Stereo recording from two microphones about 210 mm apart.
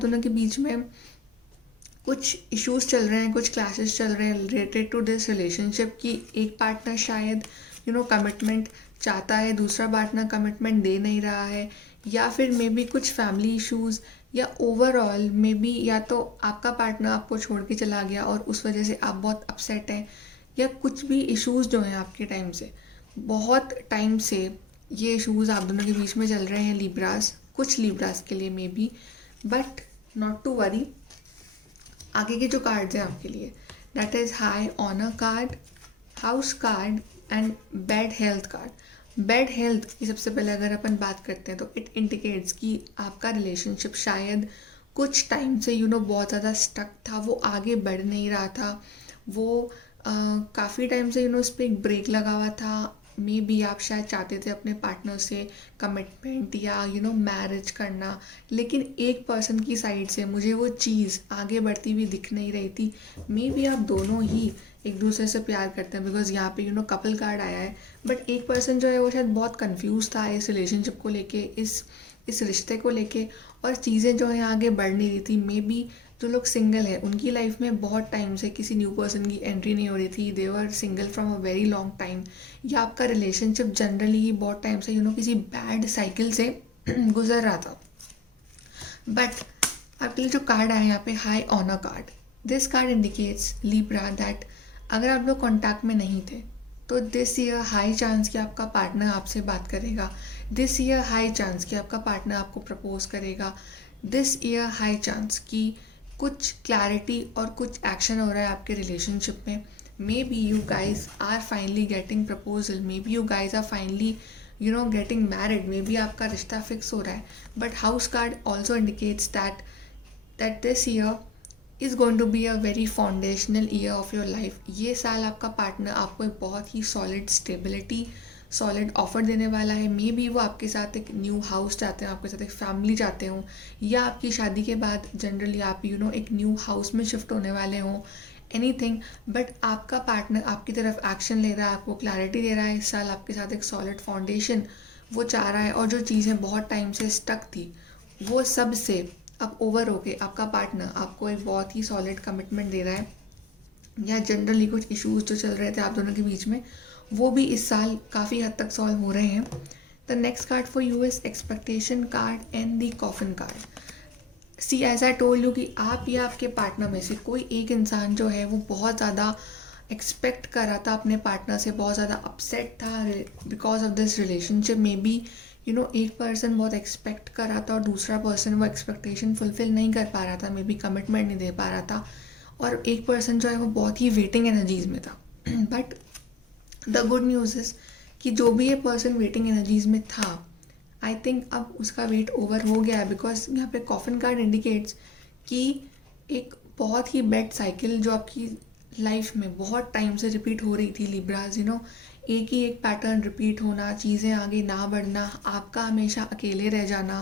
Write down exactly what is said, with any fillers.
दोनों के बीच में कुछ इश्यूज चल रहे हैं, कुछ क्लैशेस चल रहे हैं रिलेटेड टू दिस रिलेशनशिप की एक पार्टनर शायद यू नो कमिटमेंट चाहता है, दूसरा पार्टनर कमिटमेंट दे नहीं रहा है, या फिर मे बी कुछ फैमिली इश्यूज़, या ओवरऑल मे बी या तो आपका पार्टनर आपको छोड़ के चला गया और उस वजह से आप बहुत अपसेट हैं, या कुछ भी इश्यूज़ जो हैं आपके टाइम से, बहुत टाइम से ये इश्यूज़ आप दोनों के बीच में चल रहे हैं लिब्रास, कुछ लिब्रास के लिए may be, but not to worry. आगे के जो कार्ड्स हैं आपके लिए, that is high honour card, house card and bad health card. Bad health की सबसे पहले अगर अपन बात करते हैं तो इट इंडिकेट्स कि आपका रिलेशनशिप शायद कुछ टाइम से यू नो बहुत ज़्यादा स्टक था, वो आगे बढ़ नहीं रहा था, वो काफ़ी टाइम से यू नो उस पर एक ब्रेक लगा हुआ था। मे बी आप शायद चाहते थे अपने पार्टनर से कमिटमेंट या यू नो मैरिज करना, लेकिन एक पर्सन की साइड से मुझे वो चीज़ आगे बढ़ती हुई दिख नहीं रही थी। मे बी आप दोनों ही एक दूसरे से प्यार करते हैं, बिकॉज यहाँ पे यू नो कपल कार्ड आया है, बट एक पर्सन जो है वो शायद बहुत कंफ्यूज था इस रिलेशनशिप को लेके, इस इस रिश्ते को लेके, और चीज़ें जो है आगे बढ़ नहीं रही थी। मे बी जो लोग सिंगल है उनकी लाइफ में बहुत टाइम से किसी न्यू पर्सन की एंट्री नहीं हो रही थी, दे वर single from a very long time, या आपका रिलेशनशिप जनरली ही बहुत टाइम से यू नो किसी बैड साइकिल से गुजर रहा था। बट आपके लिए जो कार्ड आया यहाँ पे high honour card, this card indicates Libra that अगर आप लोग कॉन्टैक्ट में नहीं थे तो दिस ईयर हाई चांस कि आपका पार्टनर आपसे बात करेगा, दिस ईयर हाई चांस कि आपका पार्टनर आपको प्रपोज करेगा, दिस ईयर हाई चांस कि कुछ क्लैरिटी और कुछ एक्शन हो रहा है आपके रिलेशनशिप में। May be you guys are finally getting proposal, may be you guys are finally you know getting married, may be आपका रिश्ता फिक्स हो रहा है। But house card also indicates that that this year is going to be a very foundational year of your life. ये साल आपका partner आपको एक बहुत ही सॉलिड स्टेबिलिटी, सॉलिड ऑफर देने वाला है। मे बी वो आपके साथ एक न्यू हाउस चाहते हैं, आपके साथ एक फैमिली चाहते हों, या आपकी शादी के बाद जनरली आप यू नो एक न्यू हाउस में शिफ्ट होने वाले हों, एनीथिंग। बट आपका पार्टनर आपकी तरफ एक्शन ले रहा है, आपको क्लैरिटी दे रहा है, इस साल आपके साथ एक सॉलिड फाउंडेशन वो चाह रहा है, और जो चीज़ें बहुत टाइम से स्टक थी वो सब से अब ओवर होके आपका पार्टनर आपको एक बहुत ही सॉलिड कमिटमेंट दे रहा है, या जनरली कुछ इश्यूज़ जो चल रहे थे आप दोनों के बीच में वो भी इस साल काफ़ी हद तक सॉल्व हो रहे हैं। The next card for you is expectation card and the coffin card. C as I told you कि आप या आपके पार्टनर में से कोई एक इंसान जो है वो बहुत ज़्यादा एक्सपेक्ट कर रहा था अपने पार्टनर से, बहुत ज़्यादा अपसेट था because of this relationship. May be you know एक पर्सन बहुत एक्सपेक्ट कर रहा था और दूसरा पर्सन वो एक्सपेक्टेशन फुलफिल नहीं कर पा रहा था, मे बी कमिटमेंट नहीं दे पा रहा था, और एक पर्सन जो है वो बहुत ही वेटिंग एनर्जीज में था। But the good news is कि जो भी ये पर्सन वेटिंग एनर्जीज में था, आई थिंक अब उसका वेट ओवर हो गया है, बिकॉज यहाँ पे कॉफिन कार्ड इंडिकेट्स कि एक बहुत ही बैड साइकिल जो आपकी लाइफ में बहुत टाइम से रिपीट हो रही थी लिब्रास, यू नो एक ही एक पैटर्न रिपीट होना, चीज़ें आगे ना बढ़ना, आपका हमेशा अकेले रह जाना,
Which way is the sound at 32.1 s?
50° left (ahead or behind).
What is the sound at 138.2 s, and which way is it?
A woman's voice, 50° left (ahead or behind).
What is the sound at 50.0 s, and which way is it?
Speech, 50° left (ahead or behind).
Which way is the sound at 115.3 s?
50° left (ahead or behind).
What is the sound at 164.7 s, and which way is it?
Speech, 50° left (ahead or behind).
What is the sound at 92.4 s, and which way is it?
Speech, 50° left (ahead or behind).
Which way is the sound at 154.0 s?
50° left (ahead or behind).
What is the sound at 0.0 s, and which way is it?
Speech, 50° left (ahead or behind).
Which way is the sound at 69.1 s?
50° left (ahead or behind).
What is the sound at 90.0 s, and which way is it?
Speech, 50° left (ahead or behind).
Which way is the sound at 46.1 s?
50° left (ahead or behind).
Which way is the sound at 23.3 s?
50° left (ahead or behind).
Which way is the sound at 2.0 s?
50° left (ahead or behind).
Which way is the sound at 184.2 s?
50° left (ahead or behind).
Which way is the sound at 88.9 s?
50° left (ahead or behind).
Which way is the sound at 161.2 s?
50° left (ahead or behind).